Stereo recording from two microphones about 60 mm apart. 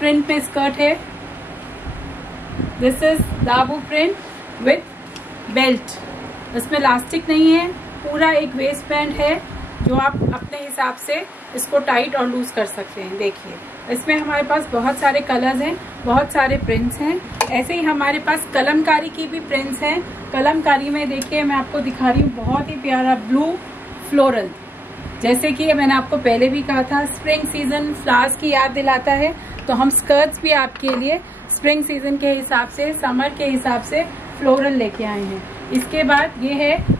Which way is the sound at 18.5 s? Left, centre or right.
Right.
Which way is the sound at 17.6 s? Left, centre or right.
Centre.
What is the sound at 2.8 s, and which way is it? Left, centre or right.
A woman's voice, right.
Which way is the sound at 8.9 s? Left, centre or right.
Centre.